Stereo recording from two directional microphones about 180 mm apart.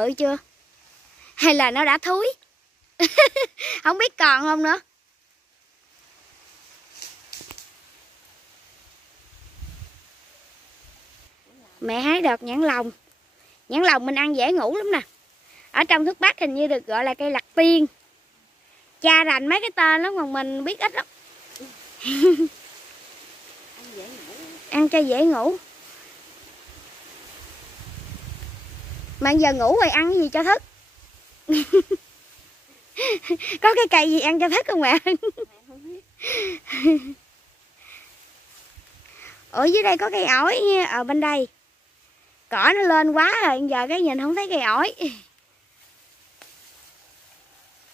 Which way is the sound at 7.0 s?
65° left (ahead or behind).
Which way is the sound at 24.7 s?
10° left (ahead or behind).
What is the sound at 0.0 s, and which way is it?
A woman's voice, 10° left (ahead or behind).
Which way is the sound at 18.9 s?
10° left (ahead or behind).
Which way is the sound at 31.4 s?
10° left (ahead or behind).